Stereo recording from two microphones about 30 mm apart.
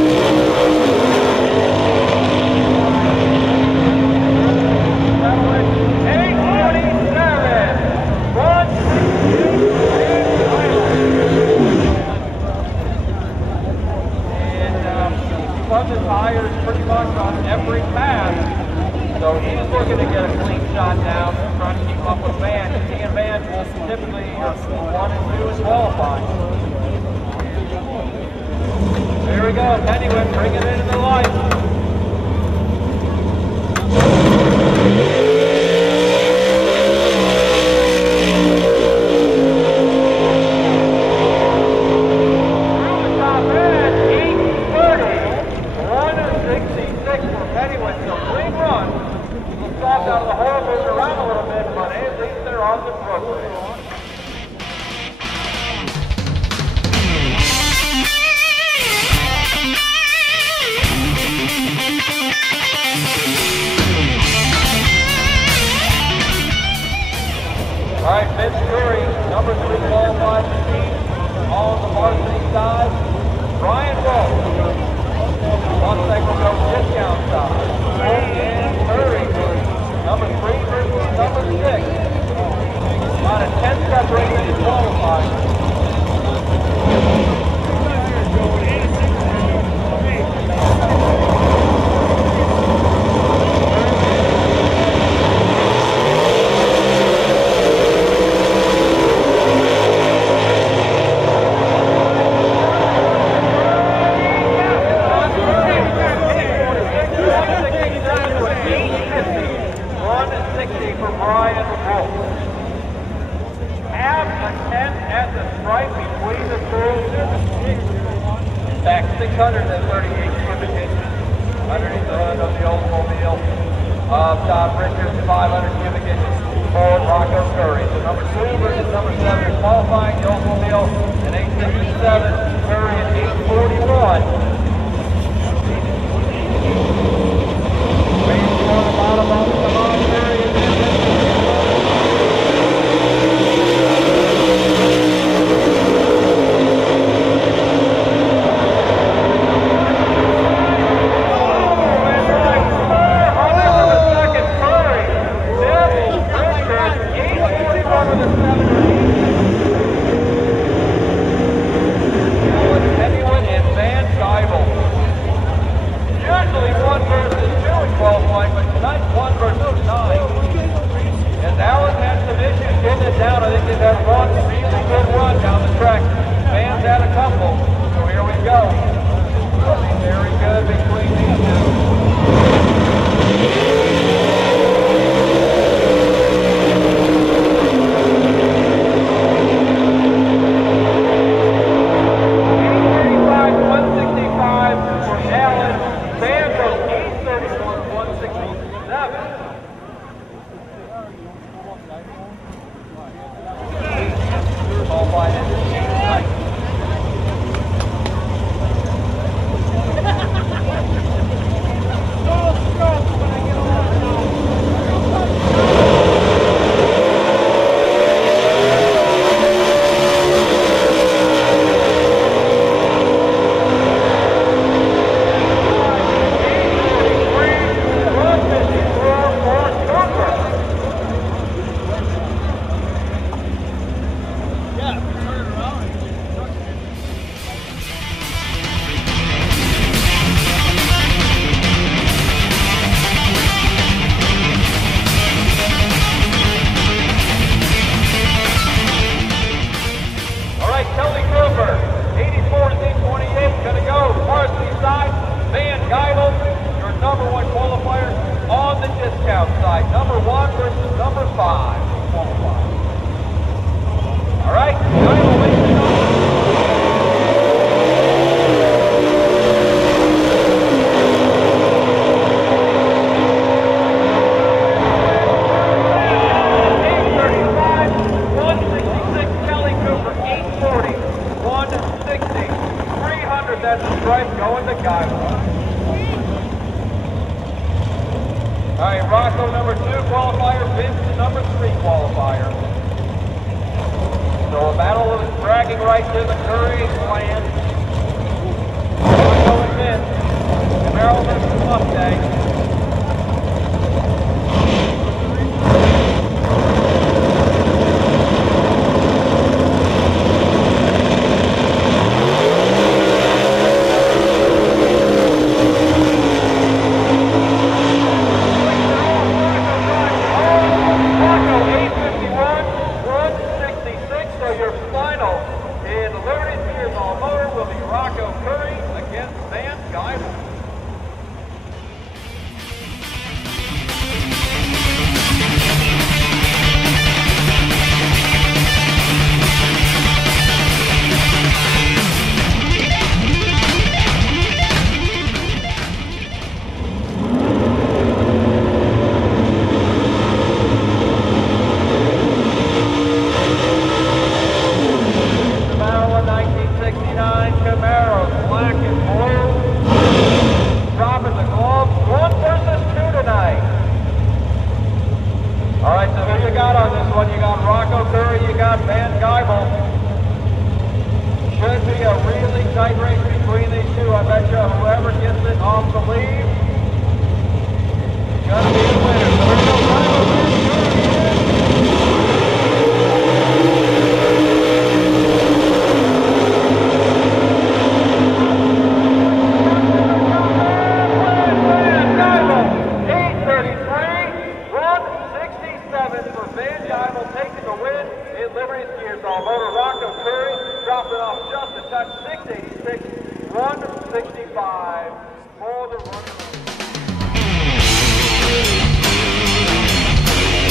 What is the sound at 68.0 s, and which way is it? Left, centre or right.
Music, centre.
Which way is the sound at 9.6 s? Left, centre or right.
Centre.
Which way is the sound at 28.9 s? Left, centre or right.
Centre.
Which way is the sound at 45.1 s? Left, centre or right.
Right.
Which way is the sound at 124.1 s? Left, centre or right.
Centre.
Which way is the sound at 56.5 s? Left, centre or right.
Centre.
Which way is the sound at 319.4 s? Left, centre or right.
Centre.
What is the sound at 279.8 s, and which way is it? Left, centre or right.
Vehicle, right.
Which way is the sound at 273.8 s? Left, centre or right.
Centre.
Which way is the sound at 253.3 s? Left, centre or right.
Centre.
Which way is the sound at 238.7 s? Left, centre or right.
Centre.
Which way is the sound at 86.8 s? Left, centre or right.
Centre.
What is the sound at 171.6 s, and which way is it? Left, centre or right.
Vehicle, centre.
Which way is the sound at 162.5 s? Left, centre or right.
Centre.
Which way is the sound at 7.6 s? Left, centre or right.
Right.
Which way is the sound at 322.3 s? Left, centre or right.
Centre.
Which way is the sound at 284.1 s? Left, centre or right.
Right.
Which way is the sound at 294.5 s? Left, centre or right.
Centre.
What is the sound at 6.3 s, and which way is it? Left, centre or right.
Vehicle, centre.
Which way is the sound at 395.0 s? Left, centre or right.
Right.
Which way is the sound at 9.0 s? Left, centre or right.
Centre.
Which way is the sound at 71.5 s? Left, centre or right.
Centre.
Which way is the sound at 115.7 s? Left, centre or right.
Right.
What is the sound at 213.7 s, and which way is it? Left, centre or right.
Vehicle, centre.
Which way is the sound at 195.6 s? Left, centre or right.
Centre.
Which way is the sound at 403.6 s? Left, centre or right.
Right.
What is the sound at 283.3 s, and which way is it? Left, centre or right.
Boat, right.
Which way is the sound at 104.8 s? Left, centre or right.
Centre.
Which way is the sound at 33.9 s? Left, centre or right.
Centre.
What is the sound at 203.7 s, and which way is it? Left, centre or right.
Vehicle, centre.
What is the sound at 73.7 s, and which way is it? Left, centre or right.
Vehicle, centre.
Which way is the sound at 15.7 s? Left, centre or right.
Centre.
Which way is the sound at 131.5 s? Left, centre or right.
Centre.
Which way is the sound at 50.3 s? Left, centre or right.
Right.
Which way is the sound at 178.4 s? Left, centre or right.
Centre.